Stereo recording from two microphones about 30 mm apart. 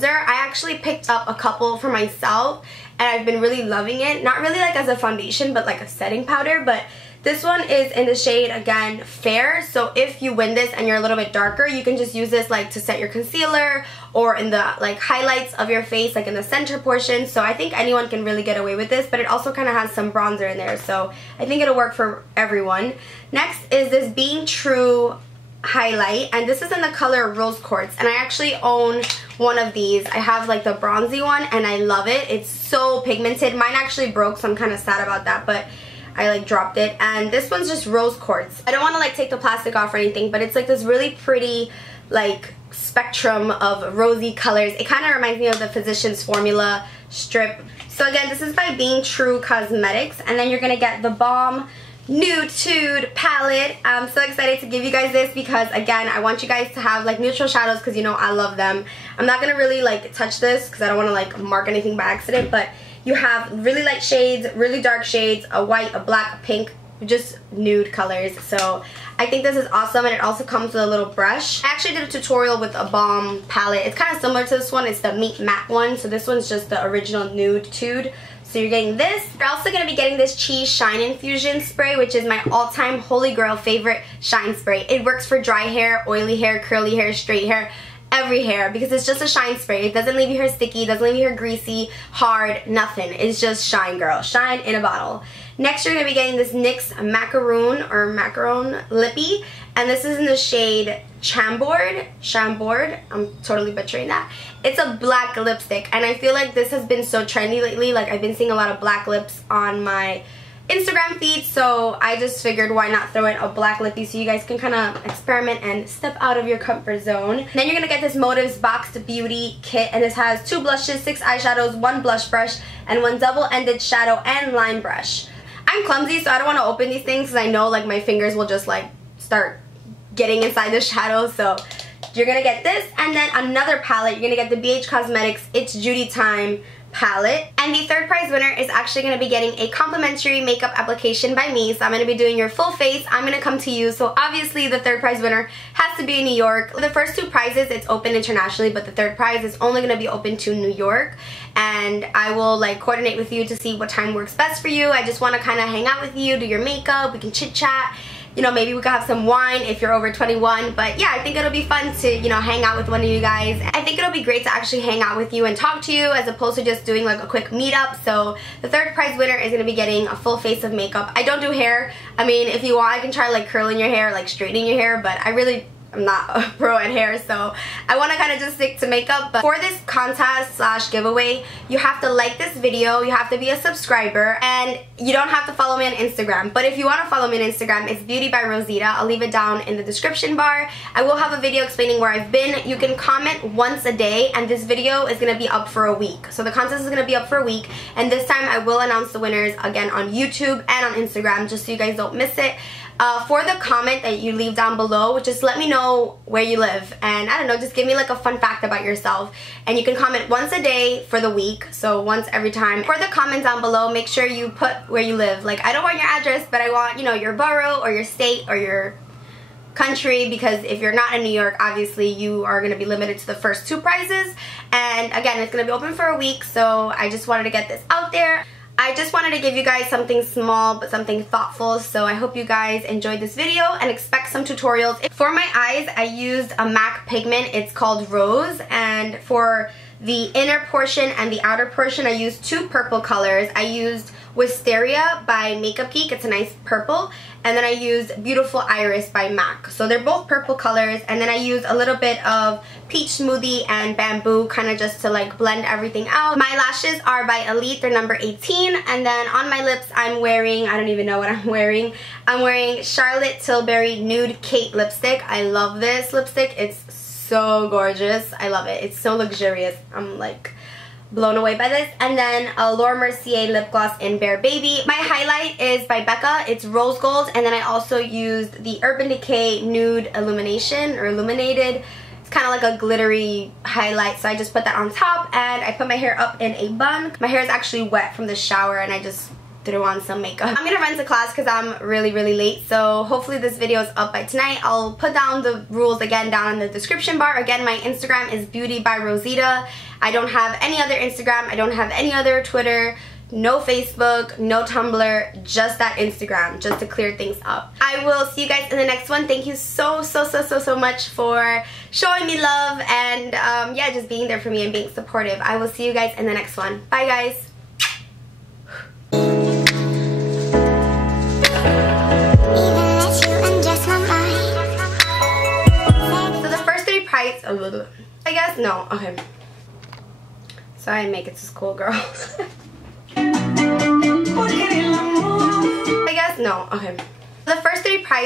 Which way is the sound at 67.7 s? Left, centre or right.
Centre.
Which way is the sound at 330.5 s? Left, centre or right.
Centre.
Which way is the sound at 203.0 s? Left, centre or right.
Centre.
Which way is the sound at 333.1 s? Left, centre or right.
Centre.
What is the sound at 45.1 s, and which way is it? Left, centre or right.
A woman's voice, centre.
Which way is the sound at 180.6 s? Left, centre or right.
Centre.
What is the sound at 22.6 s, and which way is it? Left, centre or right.
A woman's voice, centre.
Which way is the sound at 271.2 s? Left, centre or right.
Centre.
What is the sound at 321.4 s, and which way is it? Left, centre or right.
Music, centre.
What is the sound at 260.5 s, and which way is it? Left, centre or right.
Speech, centre.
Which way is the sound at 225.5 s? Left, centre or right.
Centre.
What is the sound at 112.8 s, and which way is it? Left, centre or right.
A woman's voice, centre.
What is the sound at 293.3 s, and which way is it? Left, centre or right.
A woman's voice, centre.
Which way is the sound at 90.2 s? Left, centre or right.
Centre.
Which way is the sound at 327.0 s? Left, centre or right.
Centre.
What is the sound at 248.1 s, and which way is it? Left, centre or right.
Speech, centre.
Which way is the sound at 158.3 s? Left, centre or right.
Centre.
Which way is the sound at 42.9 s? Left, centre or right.
Centre.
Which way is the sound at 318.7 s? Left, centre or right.
Centre.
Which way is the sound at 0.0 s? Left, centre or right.
Centre.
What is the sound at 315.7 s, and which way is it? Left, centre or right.
A woman's voice, centre.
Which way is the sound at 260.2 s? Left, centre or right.
Centre.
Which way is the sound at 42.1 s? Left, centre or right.
Centre.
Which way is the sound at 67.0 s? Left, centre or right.
Centre.